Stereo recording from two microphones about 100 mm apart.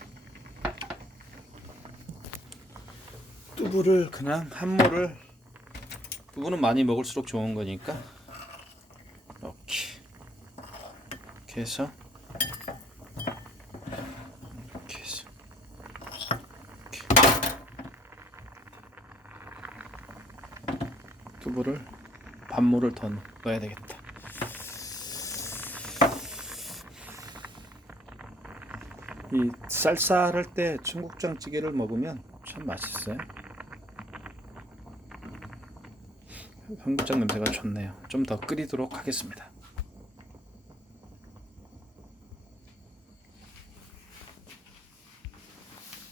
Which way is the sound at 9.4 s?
5° right (ahead or behind).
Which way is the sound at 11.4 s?
5° right (ahead or behind).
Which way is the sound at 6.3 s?
5° right (ahead or behind).